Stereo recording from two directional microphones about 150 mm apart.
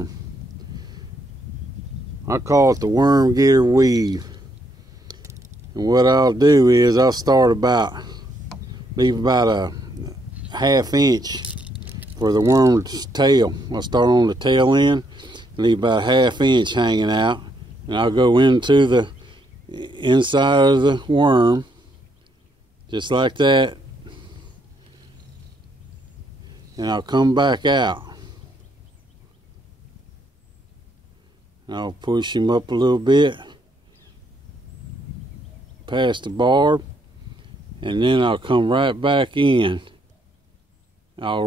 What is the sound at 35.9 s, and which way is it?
Speech, 30° right (ahead or behind).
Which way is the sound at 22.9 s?
30° right (ahead or behind).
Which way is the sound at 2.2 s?
20° right (ahead or behind).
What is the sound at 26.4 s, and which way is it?
Speech, 30° right (ahead or behind).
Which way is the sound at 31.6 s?
30° right (ahead or behind).